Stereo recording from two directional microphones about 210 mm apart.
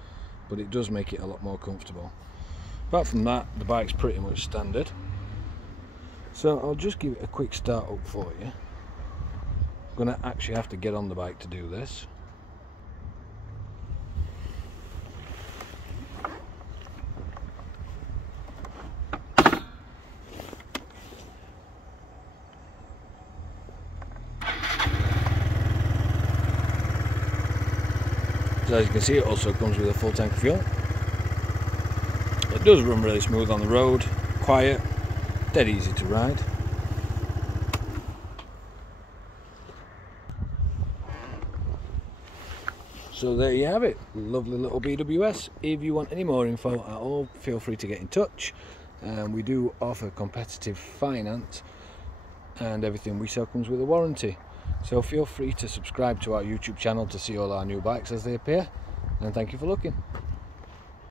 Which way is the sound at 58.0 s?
15° left (ahead or behind).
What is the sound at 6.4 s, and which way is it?
Speech, 10° right (ahead or behind).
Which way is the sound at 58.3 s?
5° right (ahead or behind).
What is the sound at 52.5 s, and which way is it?
Speech, 5° right (ahead or behind).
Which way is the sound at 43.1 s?
20° left (ahead or behind).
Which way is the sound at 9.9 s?
10° left (ahead or behind).